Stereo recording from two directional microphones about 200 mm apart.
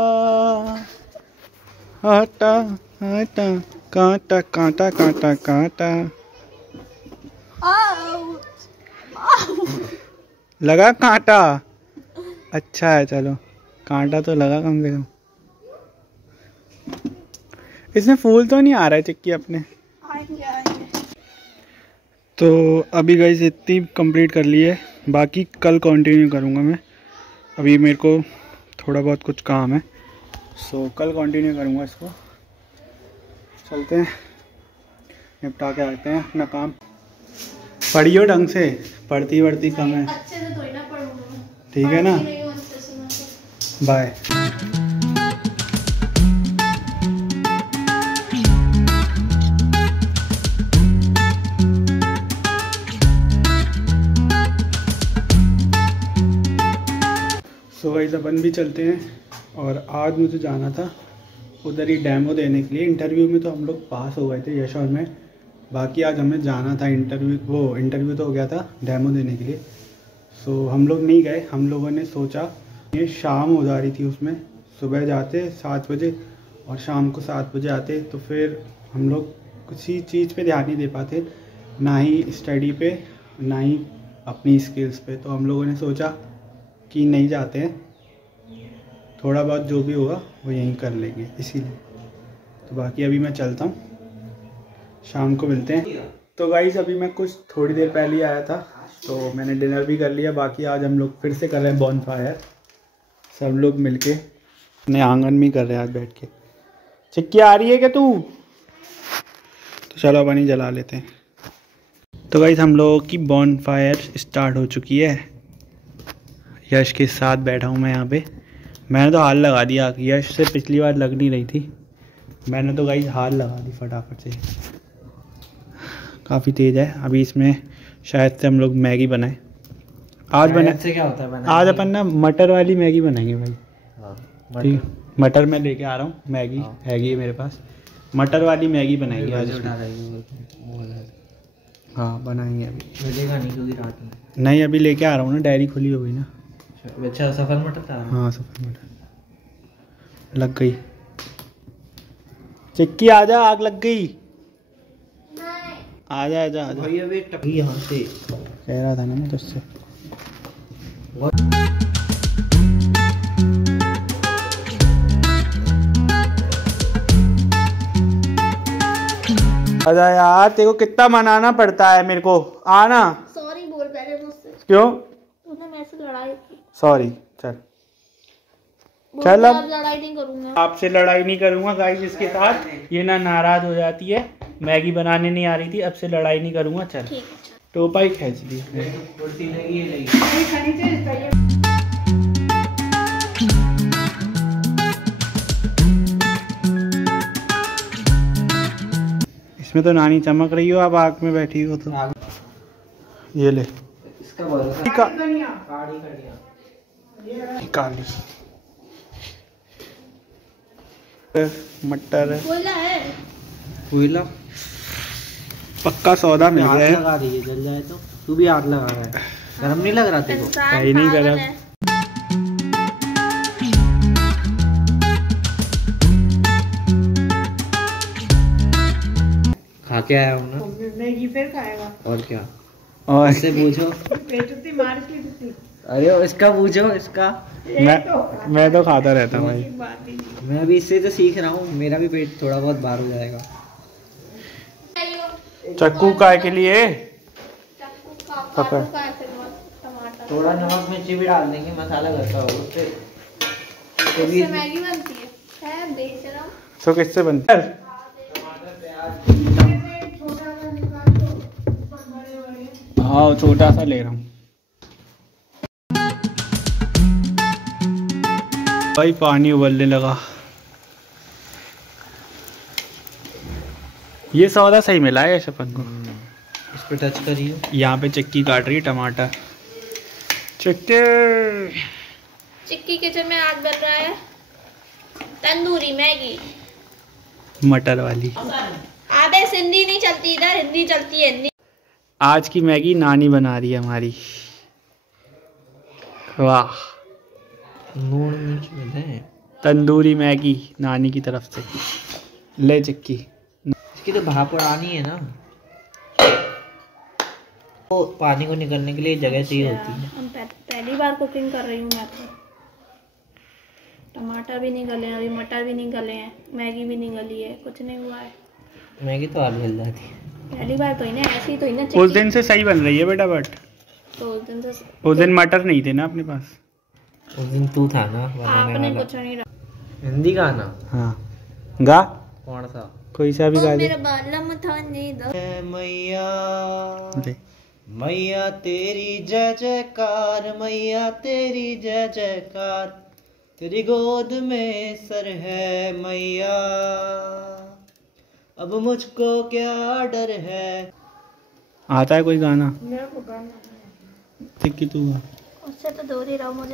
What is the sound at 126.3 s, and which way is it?
Speech, 30° right (ahead or behind).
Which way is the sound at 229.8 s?
45° left (ahead or behind).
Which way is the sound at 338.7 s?
50° left (ahead or behind).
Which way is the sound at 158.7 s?
25° left (ahead or behind).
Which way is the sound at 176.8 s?
15° left (ahead or behind).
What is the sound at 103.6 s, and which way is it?
Speech, 25° left (ahead or behind).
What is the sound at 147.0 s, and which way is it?
Speech, 45° left (ahead or behind).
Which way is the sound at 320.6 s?
40° right (ahead or behind).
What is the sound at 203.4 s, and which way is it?
Speech, centre (ahead or behind).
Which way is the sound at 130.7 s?
45° left (ahead or behind).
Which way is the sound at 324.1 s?
30° right (ahead or behind).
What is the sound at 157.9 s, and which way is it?
Speech, 45° left (ahead or behind).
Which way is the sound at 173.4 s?
40° left (ahead or behind).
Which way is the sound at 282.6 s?
45° right (ahead or behind).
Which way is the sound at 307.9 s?
45° left (ahead or behind).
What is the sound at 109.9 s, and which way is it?
Speech, 5° right (ahead or behind).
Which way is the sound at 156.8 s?
50° right (ahead or behind).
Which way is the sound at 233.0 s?
10° left (ahead or behind).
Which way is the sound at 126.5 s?
10° right (ahead or behind).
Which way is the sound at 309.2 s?
40° left (ahead or behind).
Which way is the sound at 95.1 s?
5° left (ahead or behind).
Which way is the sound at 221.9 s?
Centre (ahead or behind).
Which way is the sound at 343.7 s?
25° left (ahead or behind).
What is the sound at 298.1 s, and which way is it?
Speech, 40° left (ahead or behind).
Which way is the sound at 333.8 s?
50° right (ahead or behind).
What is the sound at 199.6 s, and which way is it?
A man's voice, 15° right (ahead or behind).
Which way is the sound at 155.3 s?
45° right (ahead or behind).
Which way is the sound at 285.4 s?
40° right (ahead or behind).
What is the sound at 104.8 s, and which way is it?
Speech, centre (ahead or behind).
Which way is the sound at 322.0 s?
15° right (ahead or behind).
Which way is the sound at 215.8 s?
10° right (ahead or behind).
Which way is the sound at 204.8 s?
Centre (ahead or behind).